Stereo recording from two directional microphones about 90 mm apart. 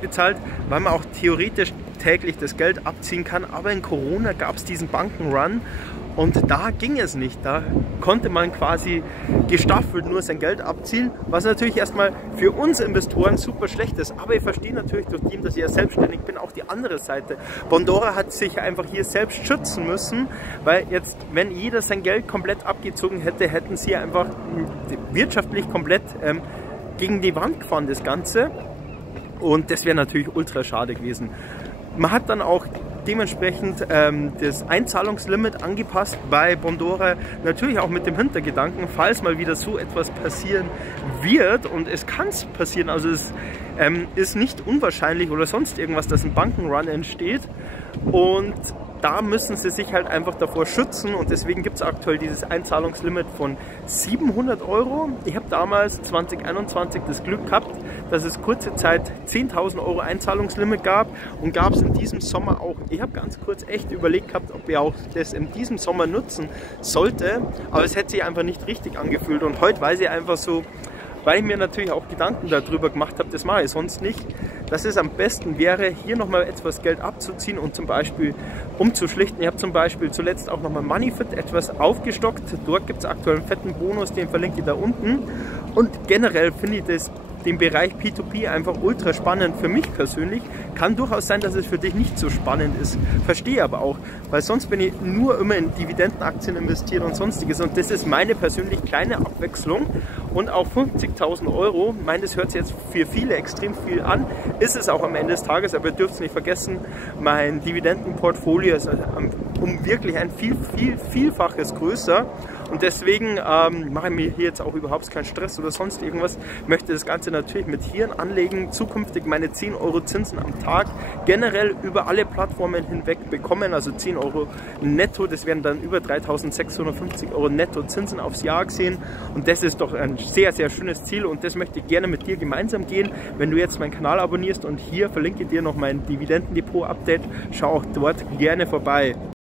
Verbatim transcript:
bezahlt, weil man auch theoretisch täglich das Geld abziehen kann, aber in Corona gab es diesen Bankenrun und da ging es nicht. Da konnte man quasi gestaffelt nur sein Geld abziehen, was natürlich erstmal für uns Investoren super schlecht ist. Aber ich verstehe natürlich durch die, dass ich ja selbstständig bin, auch die andere Seite. Bondora hat sich einfach hier selbst schützen müssen, weil jetzt, wenn jeder sein Geld komplett abgezogen hätte, hätten sie einfach wirtschaftlich komplett ähm, gegen die Wand gefahren, das Ganze. Und das wäre natürlich ultra schade gewesen. Man hat dann auch dementsprechend ähm, das Einzahlungslimit angepasst bei Bondora, natürlich auch mit dem Hintergedanken, falls mal wieder so etwas passieren wird, und es kann es passieren, also es ähm, ist nicht unwahrscheinlich oder sonst irgendwas, dass ein Bankenrun entsteht, und da müssen sie sich halt einfach davor schützen, und deswegen gibt es aktuell dieses Einzahlungslimit von siebenhundert Euro. Ich habe damals zwanzig einundzwanzig das Glück gehabt, dass es kurze Zeit zehntausend Euro Einzahlungslimit gab, und gab es in diesem Sommer auch. Ich habe ganz kurz echt überlegt gehabt, ob ich auch das in diesem Sommer nutzen sollte, aber es hätte sich einfach nicht richtig angefühlt, und heute weiß ich einfach so, weil ich mir natürlich auch Gedanken darüber gemacht habe, das mache ich sonst nicht, dass es am besten wäre, hier nochmal etwas Geld abzuziehen und zum Beispiel umzuschlichten. Ich habe zum Beispiel zuletzt auch nochmal Moneyfit etwas aufgestockt. Dort gibt es aktuell einen fetten Bonus, den verlinke ich da unten. Und generell finde ich das, den Bereich P zwei P einfach ultra spannend für mich persönlich. Kann durchaus sein, dass es für dich nicht so spannend ist. Verstehe aber auch, weil sonst bin ich nur immer in Dividendenaktien investiert und sonstiges. Und das ist meine persönlich kleine Abwechslung. Und auch fünfzigtausend Euro, ich meine, das hört sich jetzt für viele extrem viel an, ist es auch am Ende des Tages, aber ihr dürft es nicht vergessen, mein Dividendenportfolio ist um wirklich ein viel, viel, vielfaches größer. Und deswegen ähm, mache ich mir hier jetzt auch überhaupt keinen Stress oder sonst irgendwas. Ich möchte das Ganze natürlich mit Hirn anlegen, zukünftig meine zehn Euro Zinsen am Tag generell über alle Plattformen hinweg bekommen, also zehn Euro netto, das wären dann über dreitausendsechshundertfünfzig Euro netto Zinsen aufs Jahr gesehen, und das ist doch ein sehr, sehr schönes Ziel, und das möchte ich gerne mit dir gemeinsam gehen. Wenn du jetzt meinen Kanal abonnierst, und hier verlinke ich dir noch mein Dividendendepot-Update, schau auch dort gerne vorbei.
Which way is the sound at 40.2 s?
30° left (ahead or behind).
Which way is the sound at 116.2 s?
20° left (ahead or behind).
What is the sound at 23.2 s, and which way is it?
Speech, 25° left (ahead or behind).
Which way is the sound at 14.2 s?
20° left (ahead or behind).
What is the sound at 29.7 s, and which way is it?
Speech, 20° left (ahead or behind).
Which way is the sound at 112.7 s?
20° left (ahead or behind).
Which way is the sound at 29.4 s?
35° left (ahead or behind).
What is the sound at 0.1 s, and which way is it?
Speech, 25° left (ahead or behind).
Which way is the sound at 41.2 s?
20° left (ahead or behind).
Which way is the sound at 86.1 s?
20° left (ahead or behind).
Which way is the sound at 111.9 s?
35° left (ahead or behind).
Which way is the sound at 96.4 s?
45° left (ahead or behind).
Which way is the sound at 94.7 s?
25° left (ahead or behind).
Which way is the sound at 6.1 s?
40° left (ahead or behind).